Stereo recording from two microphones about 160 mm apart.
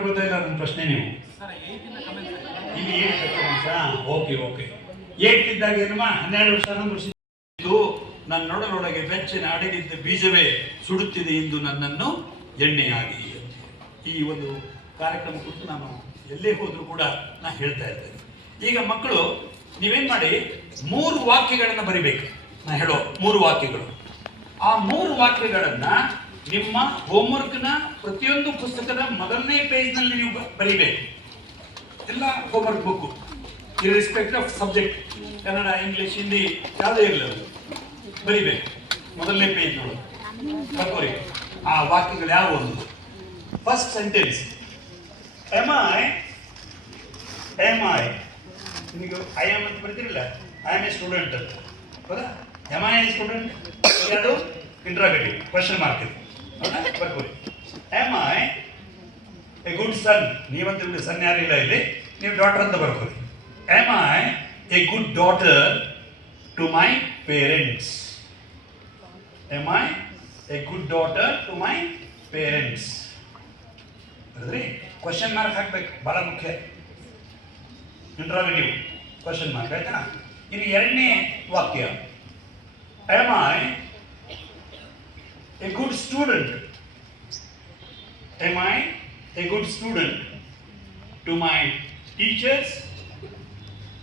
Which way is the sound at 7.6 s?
20° left (ahead or behind).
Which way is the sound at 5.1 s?
5° left (ahead or behind).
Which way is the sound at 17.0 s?
20° left (ahead or behind).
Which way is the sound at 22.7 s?
15° left (ahead or behind).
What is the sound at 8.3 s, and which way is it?
A man's voice, 20° left (ahead or behind).